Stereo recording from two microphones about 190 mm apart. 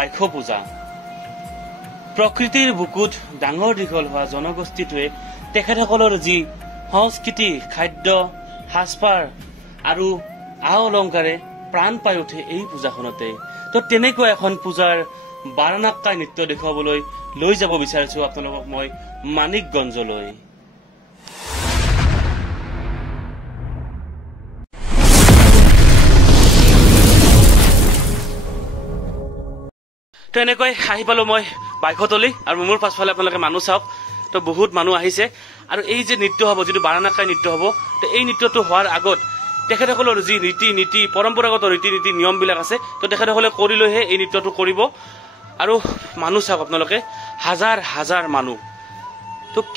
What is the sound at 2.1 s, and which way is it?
A man's voice, 40° right (ahead or behind).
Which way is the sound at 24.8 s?
Centre (ahead or behind).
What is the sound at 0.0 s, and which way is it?
Speech, 45° right (ahead or behind).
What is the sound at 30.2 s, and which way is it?
A man's voice, centre (ahead or behind).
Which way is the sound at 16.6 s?
45° right (ahead or behind).